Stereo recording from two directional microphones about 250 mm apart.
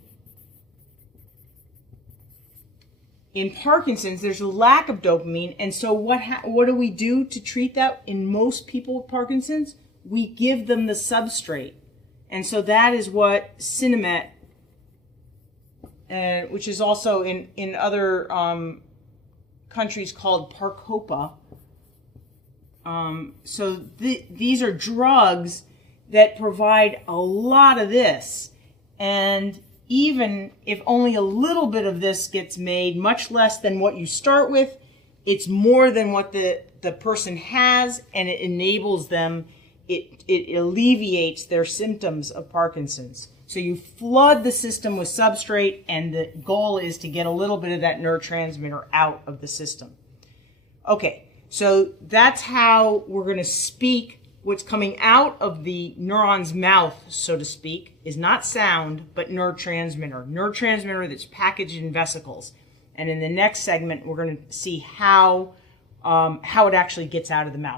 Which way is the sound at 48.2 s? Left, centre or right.
Left.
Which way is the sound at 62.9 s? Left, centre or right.
Left.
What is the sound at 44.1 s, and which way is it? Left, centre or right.
Speech, left.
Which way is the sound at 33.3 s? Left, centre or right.
Left.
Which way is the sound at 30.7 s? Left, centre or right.
Left.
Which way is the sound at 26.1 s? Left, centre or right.
Left.